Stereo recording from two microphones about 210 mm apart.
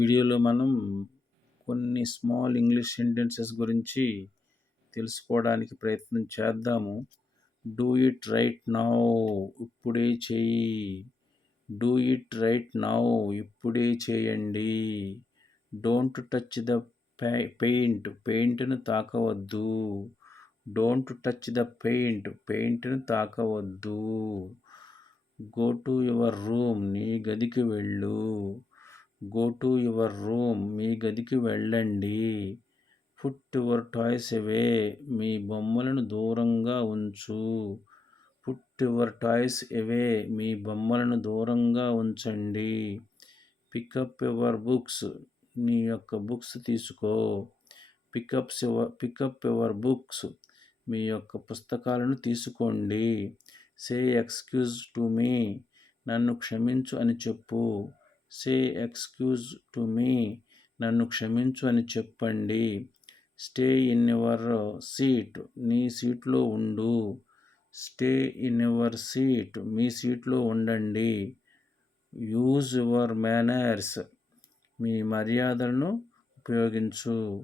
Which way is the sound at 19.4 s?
25° left (ahead or behind).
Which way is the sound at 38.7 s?
15° left (ahead or behind).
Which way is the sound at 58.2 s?
20° left (ahead or behind).